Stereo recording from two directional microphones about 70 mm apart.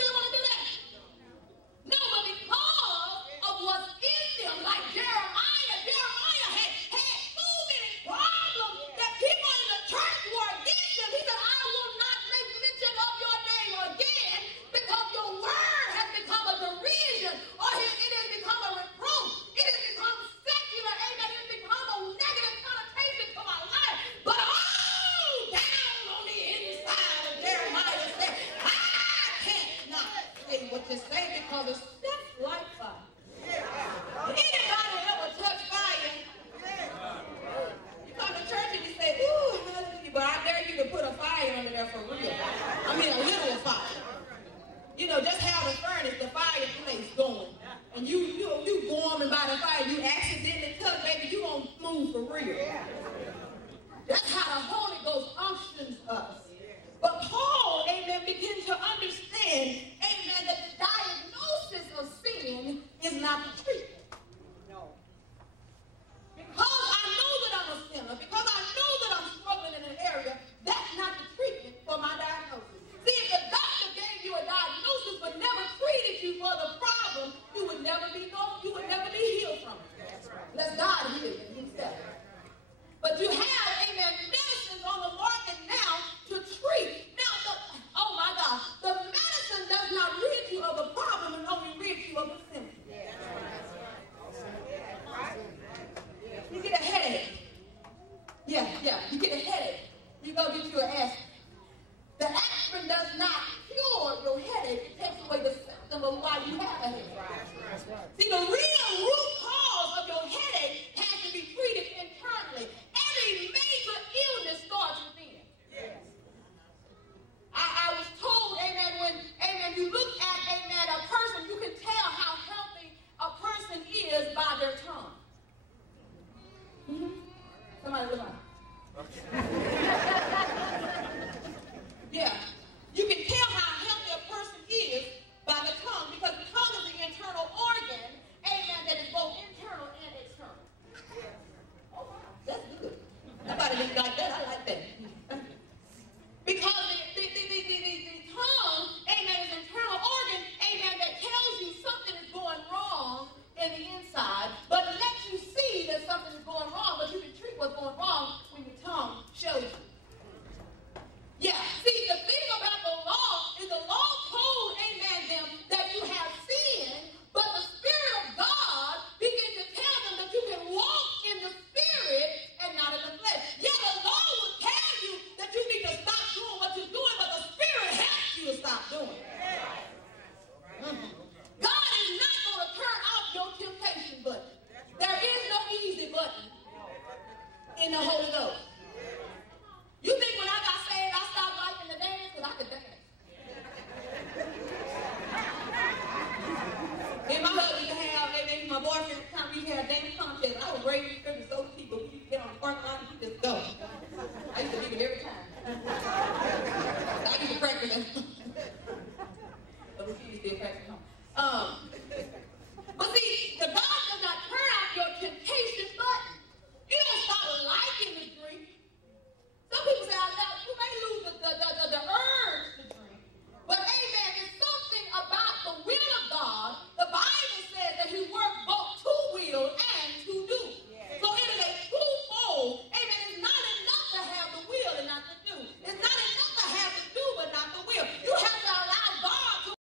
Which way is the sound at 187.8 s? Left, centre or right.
Left.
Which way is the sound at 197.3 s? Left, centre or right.
Left.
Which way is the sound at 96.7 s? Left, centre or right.
Left.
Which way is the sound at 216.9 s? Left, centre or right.
Left.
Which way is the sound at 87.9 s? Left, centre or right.
Left.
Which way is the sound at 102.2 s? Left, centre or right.
Left.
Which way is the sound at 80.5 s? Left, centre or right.
Left.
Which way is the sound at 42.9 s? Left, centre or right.
Left.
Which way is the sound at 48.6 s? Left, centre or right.
Left.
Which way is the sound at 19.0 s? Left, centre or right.
Left.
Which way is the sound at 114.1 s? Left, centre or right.
Left.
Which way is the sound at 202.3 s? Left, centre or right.
Left.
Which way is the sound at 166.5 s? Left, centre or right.
Left.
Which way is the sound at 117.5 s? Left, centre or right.
Left.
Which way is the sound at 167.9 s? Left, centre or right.
Left.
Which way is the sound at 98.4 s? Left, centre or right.
Left.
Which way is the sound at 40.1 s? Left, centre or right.
Left.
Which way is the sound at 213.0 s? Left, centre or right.
Left.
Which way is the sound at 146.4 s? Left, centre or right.
Left.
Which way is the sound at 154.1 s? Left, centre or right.
Left.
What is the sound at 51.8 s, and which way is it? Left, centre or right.
Speech, left.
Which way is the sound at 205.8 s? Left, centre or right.
Right.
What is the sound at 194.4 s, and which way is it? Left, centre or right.
Chatter, right.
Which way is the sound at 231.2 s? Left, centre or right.
Left.